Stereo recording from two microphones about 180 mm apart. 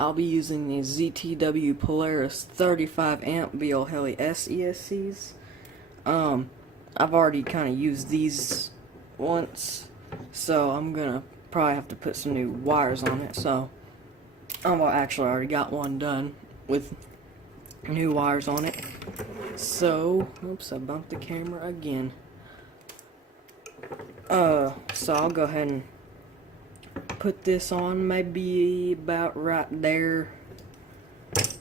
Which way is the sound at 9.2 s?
30° right (ahead or behind).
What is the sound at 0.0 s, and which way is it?
Speech, 25° right (ahead or behind).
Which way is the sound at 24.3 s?
40° right (ahead or behind).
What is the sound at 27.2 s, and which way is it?
Speech, 40° right (ahead or behind).